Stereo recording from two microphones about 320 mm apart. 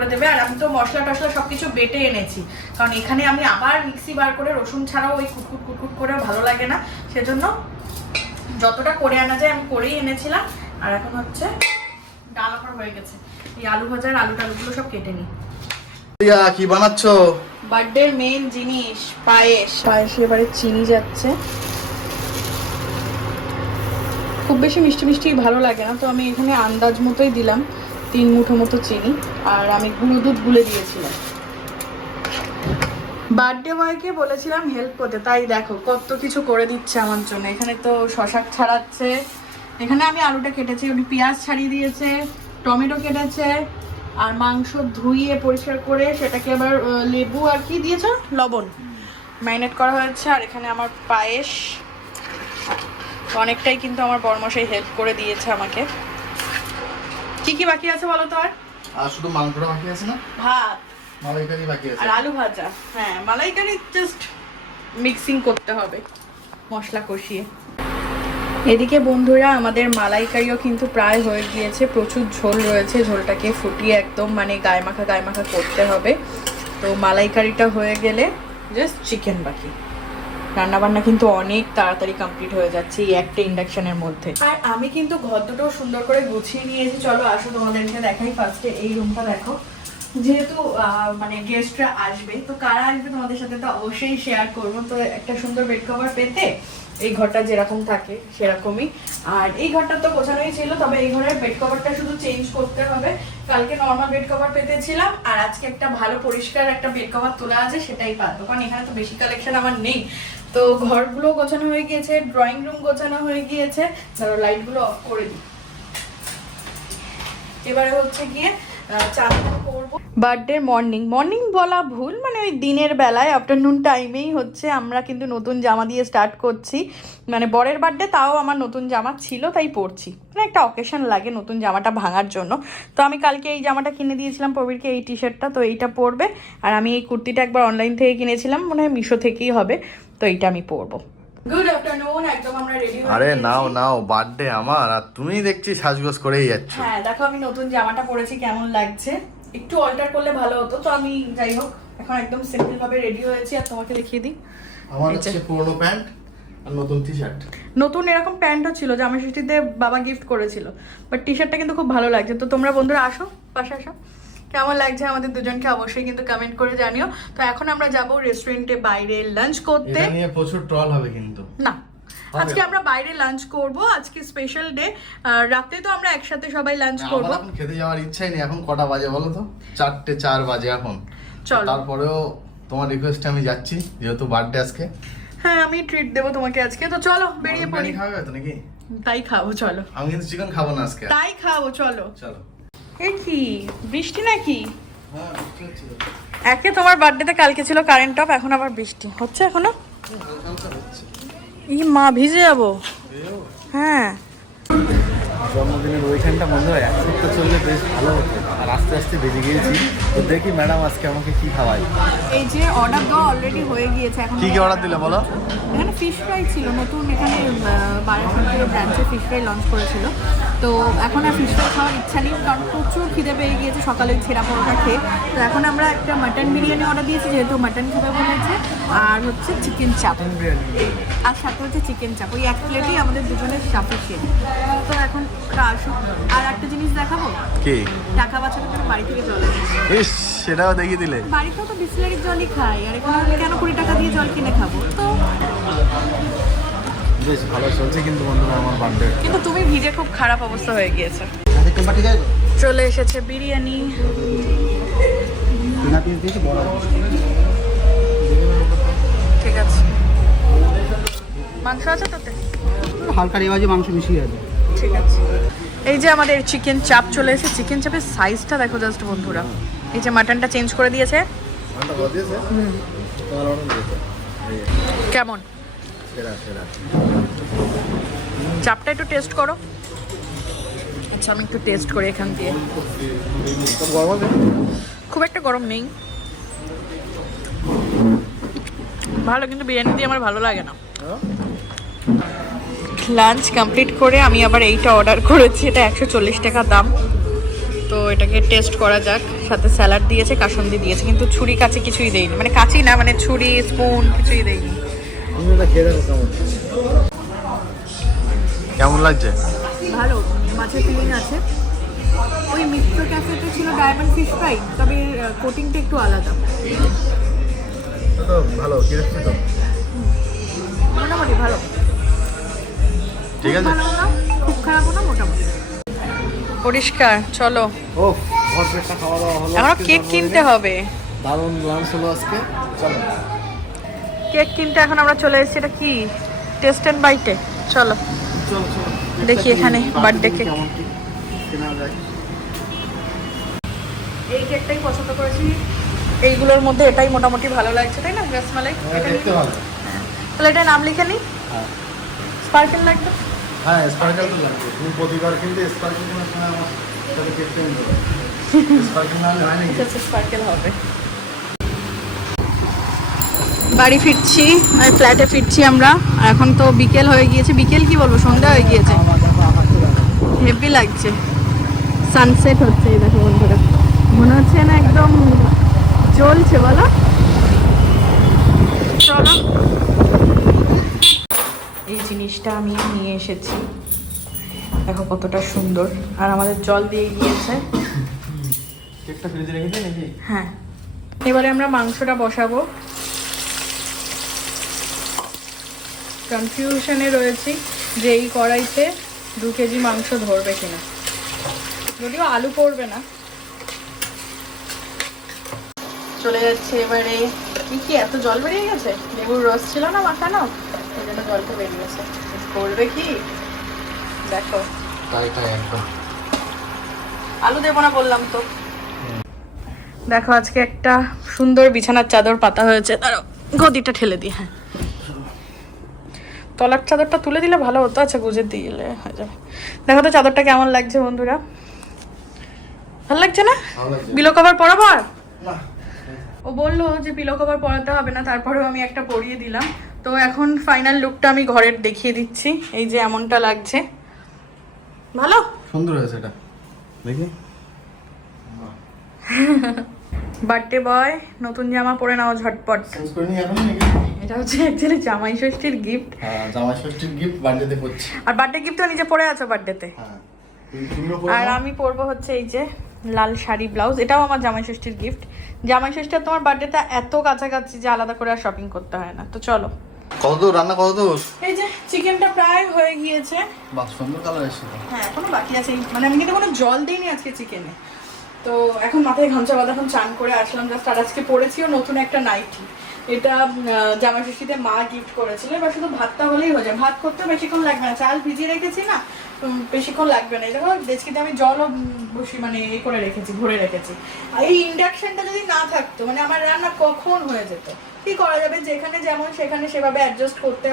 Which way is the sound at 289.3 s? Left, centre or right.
Centre.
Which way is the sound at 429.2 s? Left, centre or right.
Centre.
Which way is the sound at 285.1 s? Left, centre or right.
Centre.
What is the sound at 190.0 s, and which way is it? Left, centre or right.
Speech, centre.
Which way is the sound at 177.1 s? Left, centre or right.
Centre.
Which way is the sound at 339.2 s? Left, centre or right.
Centre.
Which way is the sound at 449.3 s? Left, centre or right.
Centre.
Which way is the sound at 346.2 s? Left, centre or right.
Centre.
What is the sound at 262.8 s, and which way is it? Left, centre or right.
Speech, centre.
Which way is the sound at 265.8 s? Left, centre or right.
Centre.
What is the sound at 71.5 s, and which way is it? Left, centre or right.
Speech, centre.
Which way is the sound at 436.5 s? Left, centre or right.
Centre.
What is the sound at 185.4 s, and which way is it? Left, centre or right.
A woman's voice, centre.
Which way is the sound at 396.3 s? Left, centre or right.
Centre.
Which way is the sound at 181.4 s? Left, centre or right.
Centre.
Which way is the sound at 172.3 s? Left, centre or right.
Centre.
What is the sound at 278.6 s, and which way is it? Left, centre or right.
A woman's voice, centre.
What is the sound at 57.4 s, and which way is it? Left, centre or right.
Speech, centre.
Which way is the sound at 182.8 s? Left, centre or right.
Centre.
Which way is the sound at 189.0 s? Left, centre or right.
Centre.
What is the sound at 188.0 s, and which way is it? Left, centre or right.
Speech, centre.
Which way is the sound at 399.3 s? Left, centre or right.
Centre.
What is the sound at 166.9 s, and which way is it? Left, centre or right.
A woman's voice, centre.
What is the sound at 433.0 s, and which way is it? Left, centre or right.
A man's voice, centre.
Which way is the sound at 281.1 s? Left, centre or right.
Centre.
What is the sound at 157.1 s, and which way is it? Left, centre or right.
A man's voice, centre.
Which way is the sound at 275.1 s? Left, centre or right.
Centre.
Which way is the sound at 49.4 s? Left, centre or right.
Centre.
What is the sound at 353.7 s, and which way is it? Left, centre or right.
Speech, centre.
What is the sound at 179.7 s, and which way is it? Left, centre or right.
Speech, centre.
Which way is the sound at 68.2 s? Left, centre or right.
Centre.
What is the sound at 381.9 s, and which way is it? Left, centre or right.
A woman's voice, centre.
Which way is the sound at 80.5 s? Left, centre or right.
Centre.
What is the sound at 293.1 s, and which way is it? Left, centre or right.
Speech, centre.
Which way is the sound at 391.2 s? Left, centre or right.
Centre.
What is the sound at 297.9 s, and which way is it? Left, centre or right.
Speech, centre.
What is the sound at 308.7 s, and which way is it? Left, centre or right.
A man's voice, centre.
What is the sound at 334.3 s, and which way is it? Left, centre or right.
A woman's voice, centre.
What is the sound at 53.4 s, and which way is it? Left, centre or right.
Speech, centre.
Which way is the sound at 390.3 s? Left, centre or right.
Centre.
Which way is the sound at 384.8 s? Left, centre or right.
Centre.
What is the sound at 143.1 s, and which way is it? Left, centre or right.
A man's voice, centre.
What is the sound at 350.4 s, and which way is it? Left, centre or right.
Speech, centre.